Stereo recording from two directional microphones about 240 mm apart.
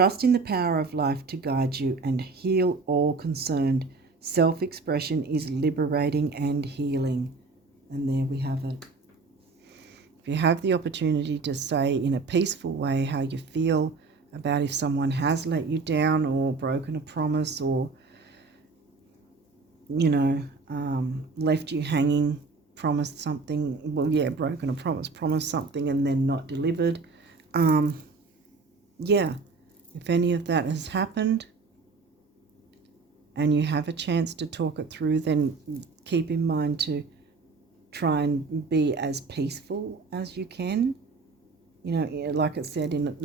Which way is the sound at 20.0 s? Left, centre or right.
Right.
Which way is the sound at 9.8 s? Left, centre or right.
Right.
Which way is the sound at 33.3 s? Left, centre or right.
Right.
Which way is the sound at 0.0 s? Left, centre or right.
Right.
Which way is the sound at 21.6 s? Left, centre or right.
Right.